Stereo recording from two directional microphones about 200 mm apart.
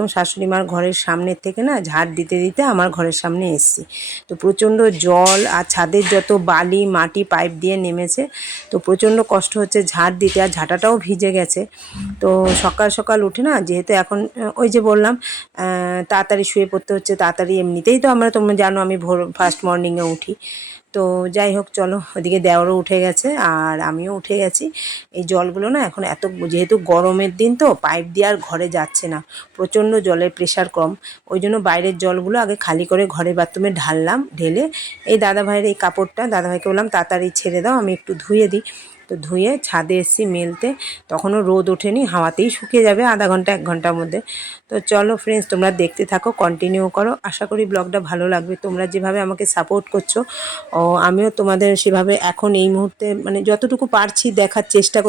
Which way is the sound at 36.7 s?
15° right (ahead or behind).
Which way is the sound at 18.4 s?
10° right (ahead or behind).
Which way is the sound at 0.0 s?
15° right (ahead or behind).